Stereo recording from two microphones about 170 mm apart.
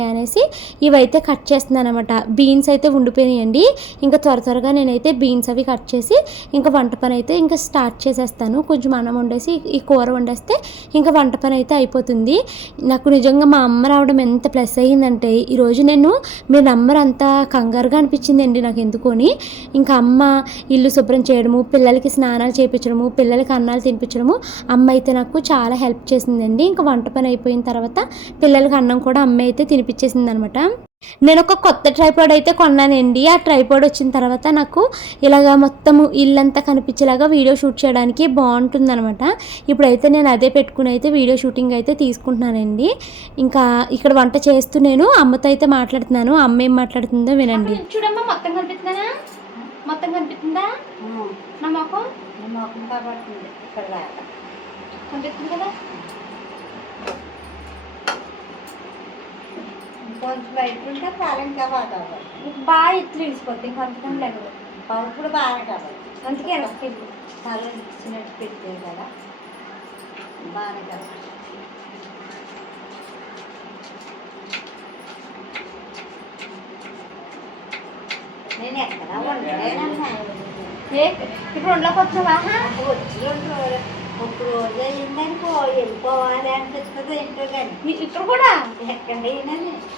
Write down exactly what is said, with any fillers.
అనేసి ఇవైతే కట్ చేస్తున్నాను అనమాట. బీన్స్ అయితే ఉండిపోయినాయండి. ఇంకా త్వర త్వరగా నేనైతే బీన్స్ అవి కట్ చేసి ఇంకా వంట పని అయితే ఇంకా స్టార్ట్ చేసేస్తాను. కొంచెం అన్నం వండేసి ఈ కూర వండేస్తే ఇంకా వంట పని అయితే అయిపోతుంది. నాకు నిజంగా మా అమ్మ రావడం ఎంత ప్లస్ అయ్యిందంటే ఈరోజు నేను మీరు నంబర్ అంతా కంగారుగా అనిపించింది అండి నాకు ఎందుకొని. ఇంకా అమ్మ ఇల్లు శుభ్రం చేయడము, పిల్లలకి స్నానాలు చేయించడము, పిల్లలకి అన్నాలు తినిపించడము అమ్మ అయితే నాకు చాలా హెల్ప్ చేసిందండి. ఇంకా వంట పని అయిపోయిన తర్వాత పిల్లలకి అన్నం కూడా అమ్మ అయితే తినిపించేసింది అనమాట. నేను ఒక కొత్త ట్రైపాడ్ అయితే కొన్నానండి. ఆ ట్రైపాడ్ వచ్చిన తర్వాత నాకు ఇలాగా మొత్తము ఇల్లంతా కనిపించేలాగా వీడియో షూట్ చేయడానికి బాగుంటుంది అనమాట. ఇప్పుడైతే నేను అదే పెట్టుకుని అయితే వీడియో షూటింగ్ అయితే తీసుకుంటున్నానండి. ఇంకా ఇక్కడ వంట చేస్తూ నేను అమ్మతో అయితే మాట్లాడుతున్నాను. అమ్మ ఏం మాట్లాడుతుందో వినండి. చూడమ్మా, మొత్తం కనిపిస్తుందా? మొత్తం కనిపిస్తుందా? నా మొఖం కనిపిస్తుంది కదా. కొంచెం బయట ఉంటే పాలు ఇంకా బాగా కావాలి. బాగా ఎత్తులు ఇడిచిపోతుంది. ఇంకొంచెం లేదు పరుపులు బాగా కావాలి. అందుకే పెళ్ళి పాలు ఇచ్చినట్టు పెడితే కదా బాగా కావాలి. నేను ఎక్కడ వండలేనమ్మా. ఇప్పుడు ఉండకపోతున్నావా? వచ్చి రెండు రోజులు ఒక రోజు అయిందనుకో వెళ్ళిపోవాలి అనిపిస్తుంది ఏంటో కానీ ఇక్కడ కూడా ఎక్కడైనా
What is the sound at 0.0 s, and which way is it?
A woman's voice, 35° right (ahead or behind).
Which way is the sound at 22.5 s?
35° right (ahead or behind).